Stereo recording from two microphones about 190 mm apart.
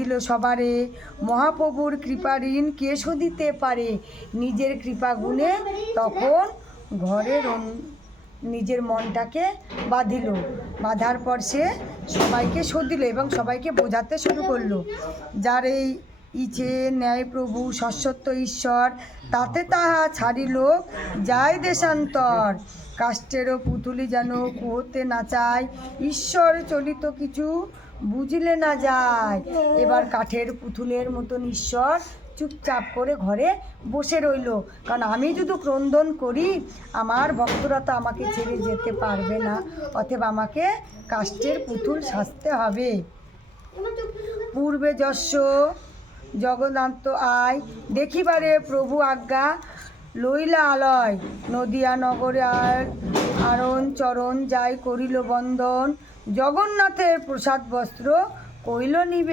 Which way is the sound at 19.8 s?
5° right (ahead or behind).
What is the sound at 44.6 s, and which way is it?
Speech, 10° right (ahead or behind).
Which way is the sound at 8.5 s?
5° right (ahead or behind).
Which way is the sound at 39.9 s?
5° right (ahead or behind).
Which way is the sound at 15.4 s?
Centre (ahead or behind).